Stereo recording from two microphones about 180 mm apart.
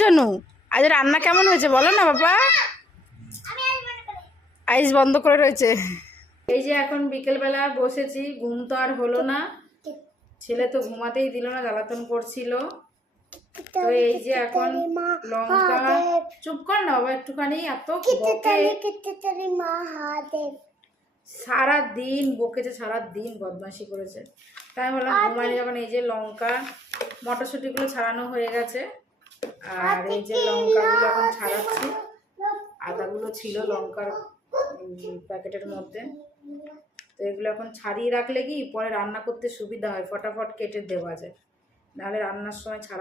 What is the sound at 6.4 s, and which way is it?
A woman's voice, 5° left (ahead or behind).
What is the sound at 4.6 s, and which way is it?
A woman's voice, 10° left (ahead or behind).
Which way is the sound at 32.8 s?
Centre (ahead or behind).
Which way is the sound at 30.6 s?
5° left (ahead or behind).